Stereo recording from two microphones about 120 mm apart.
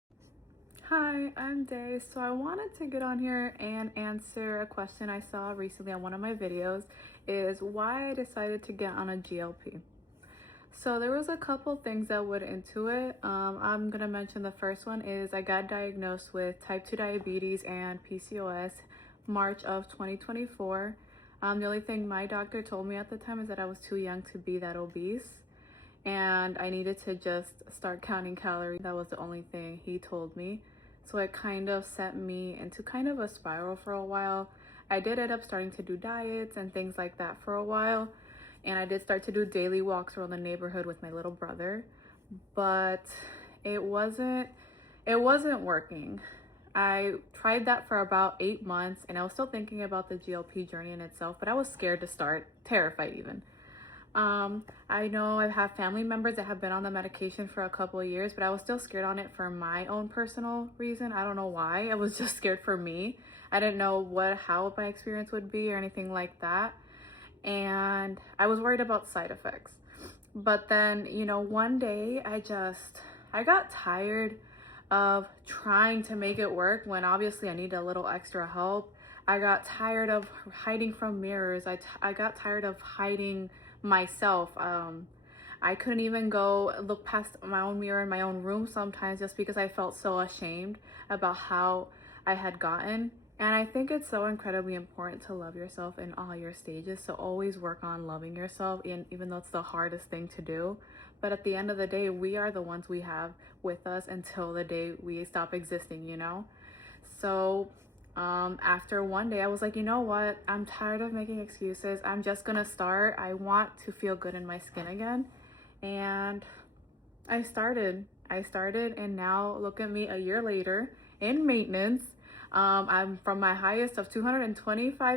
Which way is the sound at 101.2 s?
20° right (ahead or behind).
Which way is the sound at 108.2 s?
25° right (ahead or behind).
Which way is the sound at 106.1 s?
35° right (ahead or behind).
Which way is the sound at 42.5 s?
20° right (ahead or behind).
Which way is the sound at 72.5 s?
30° right (ahead or behind).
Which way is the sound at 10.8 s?
15° right (ahead or behind).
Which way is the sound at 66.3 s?
35° right (ahead or behind).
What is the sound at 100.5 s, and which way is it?
Speech, 35° right (ahead or behind).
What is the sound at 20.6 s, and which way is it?
Speech, 30° right (ahead or behind).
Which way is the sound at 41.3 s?
35° right (ahead or behind).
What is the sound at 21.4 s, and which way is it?
A woman's voice, 20° right (ahead or behind).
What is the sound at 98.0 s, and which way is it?
Speech, 40° right (ahead or behind).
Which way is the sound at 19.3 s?
15° right (ahead or behind).